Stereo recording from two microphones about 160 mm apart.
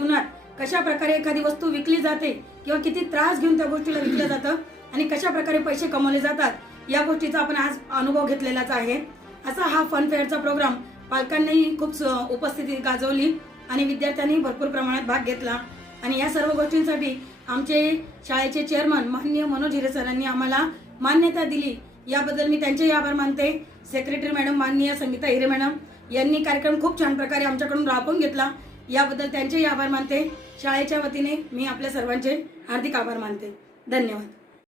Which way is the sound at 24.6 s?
20° right (ahead or behind).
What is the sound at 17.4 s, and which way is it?
A woman's voice, 20° right (ahead or behind).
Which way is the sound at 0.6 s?
20° right (ahead or behind).